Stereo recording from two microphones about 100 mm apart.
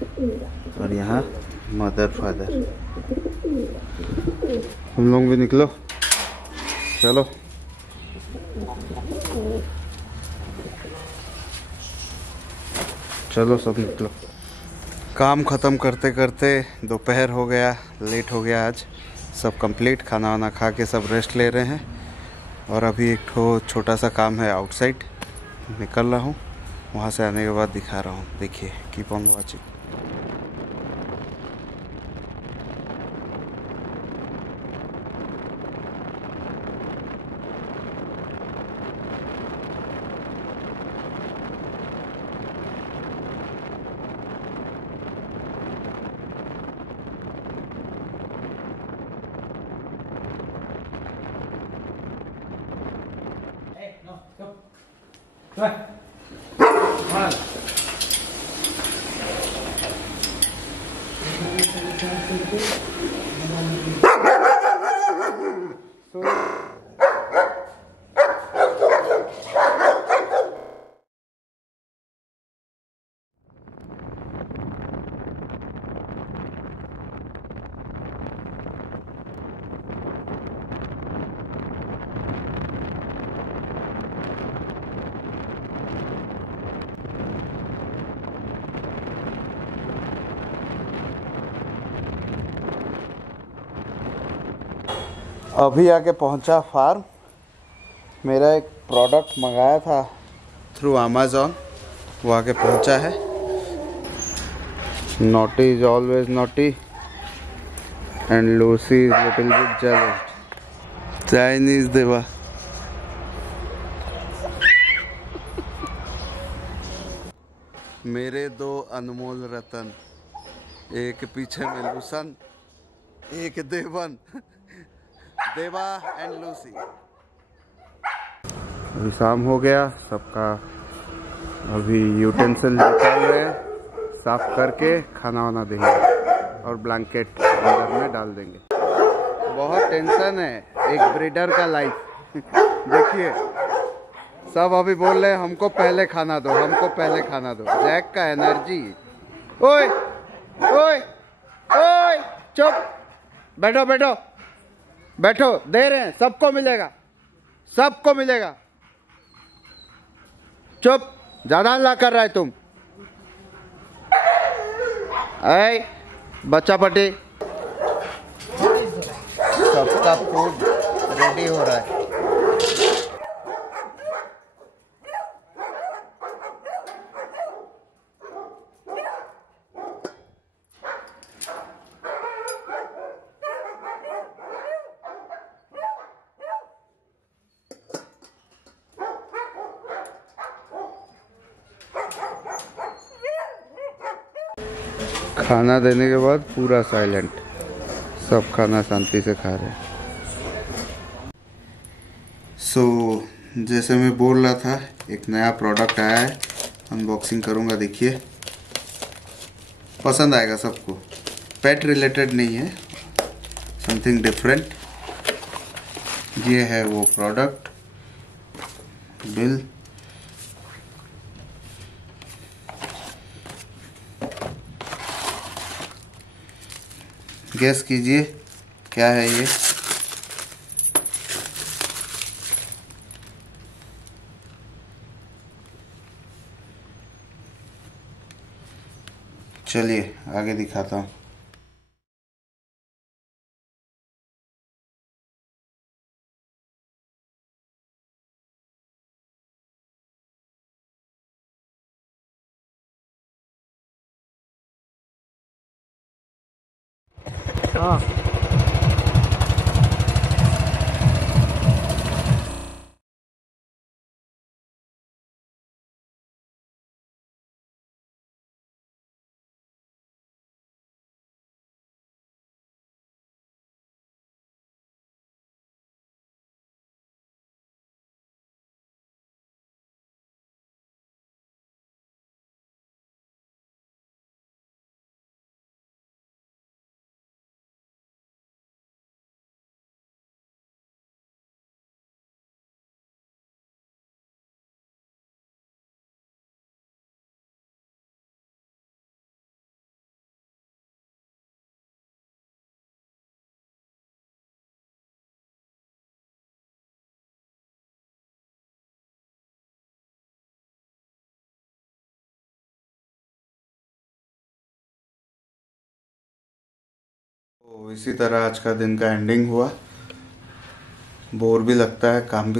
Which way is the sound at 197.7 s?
15° left (ahead or behind).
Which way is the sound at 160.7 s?
15° right (ahead or behind).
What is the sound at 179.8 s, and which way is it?
Dog, 15° right (ahead or behind).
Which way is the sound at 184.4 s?
20° right (ahead or behind).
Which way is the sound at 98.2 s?
5° left (ahead or behind).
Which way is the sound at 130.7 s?
20° right (ahead or behind).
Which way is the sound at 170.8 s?
15° right (ahead or behind).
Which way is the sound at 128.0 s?
20° right (ahead or behind).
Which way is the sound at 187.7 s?
15° right (ahead or behind).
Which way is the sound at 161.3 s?
20° right (ahead or behind).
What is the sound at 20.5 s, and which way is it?
Speech, 10° left (ahead or behind).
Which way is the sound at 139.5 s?
15° right (ahead or behind).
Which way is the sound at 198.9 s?
15° right (ahead or behind).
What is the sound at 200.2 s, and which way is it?
Train, 15° left (ahead or behind).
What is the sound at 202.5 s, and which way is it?
Speech, centre (ahead or behind).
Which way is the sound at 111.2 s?
15° right (ahead or behind).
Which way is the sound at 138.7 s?
20° left (ahead or behind).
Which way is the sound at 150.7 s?
15° right (ahead or behind).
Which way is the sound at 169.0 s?
15° right (ahead or behind).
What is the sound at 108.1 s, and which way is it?
Speech, 15° right (ahead or behind).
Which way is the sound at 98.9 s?
15° left (ahead or behind).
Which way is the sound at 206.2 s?
10° left (ahead or behind).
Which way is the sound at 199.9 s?
20° right (ahead or behind).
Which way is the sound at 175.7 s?
20° right (ahead or behind).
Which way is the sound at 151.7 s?
15° right (ahead or behind).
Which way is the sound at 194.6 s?
20° right (ahead or behind).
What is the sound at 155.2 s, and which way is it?
Speech, 15° right (ahead or behind).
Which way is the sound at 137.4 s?
10° right (ahead or behind).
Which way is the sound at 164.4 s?
20° right (ahead or behind).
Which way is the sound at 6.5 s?
15° right (ahead or behind).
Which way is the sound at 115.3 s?
15° left (ahead or behind).